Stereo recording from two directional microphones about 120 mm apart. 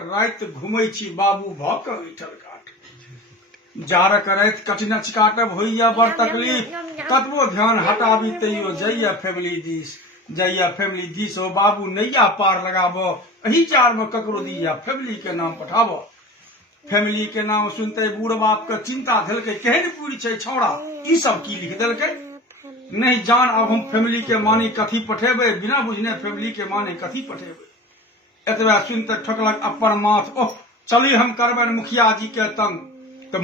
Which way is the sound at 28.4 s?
25° left (ahead or behind).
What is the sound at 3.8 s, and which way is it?
A man's voice, 25° left (ahead or behind).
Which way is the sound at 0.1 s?
30° left (ahead or behind).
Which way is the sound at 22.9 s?
25° left (ahead or behind).